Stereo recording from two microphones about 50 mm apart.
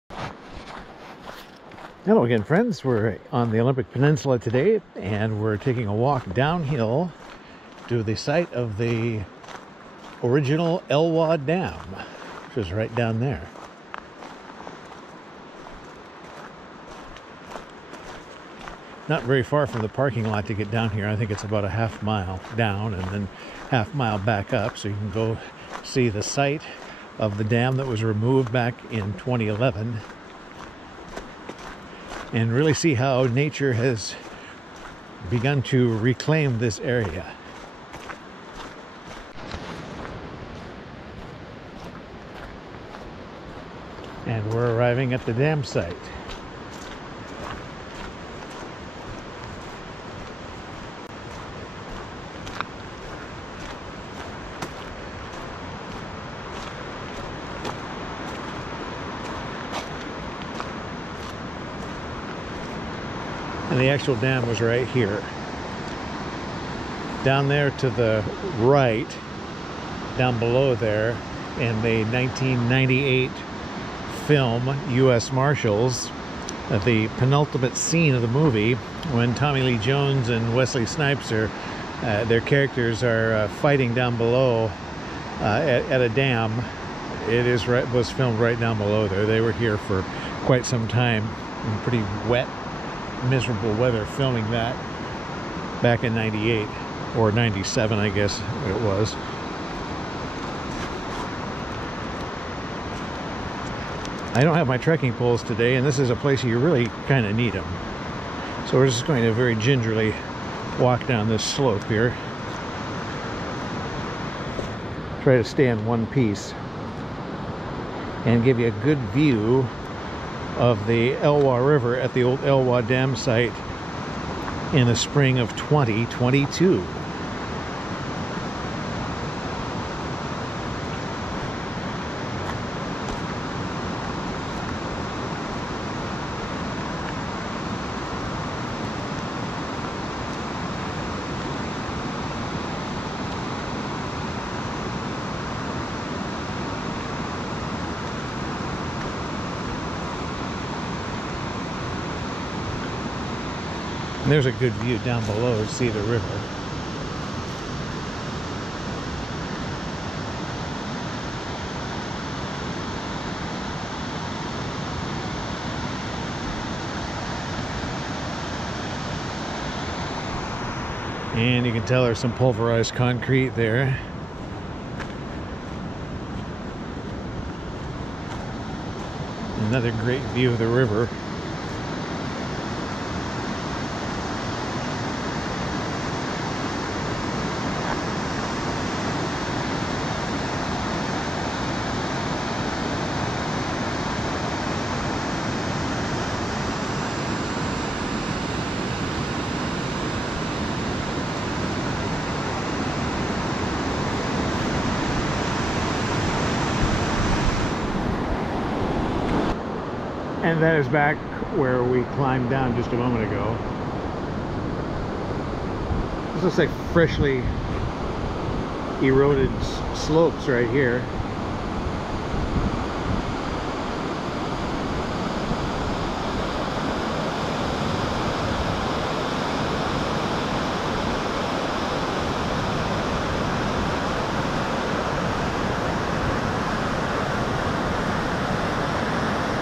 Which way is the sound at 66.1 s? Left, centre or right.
Left.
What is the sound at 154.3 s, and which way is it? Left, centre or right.
Speech, left.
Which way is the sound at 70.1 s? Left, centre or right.
Centre.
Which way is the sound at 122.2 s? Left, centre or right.
Left.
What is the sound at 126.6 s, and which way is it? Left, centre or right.
Speech, left.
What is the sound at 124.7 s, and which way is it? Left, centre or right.
Speech, left.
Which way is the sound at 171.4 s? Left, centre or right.
Left.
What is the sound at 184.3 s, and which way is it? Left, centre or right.
Vehicle, centre.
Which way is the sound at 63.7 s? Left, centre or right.
Left.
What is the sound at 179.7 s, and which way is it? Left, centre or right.
Speech, centre.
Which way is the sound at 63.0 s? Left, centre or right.
Left.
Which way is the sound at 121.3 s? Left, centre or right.
Centre.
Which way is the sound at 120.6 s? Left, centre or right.
Centre.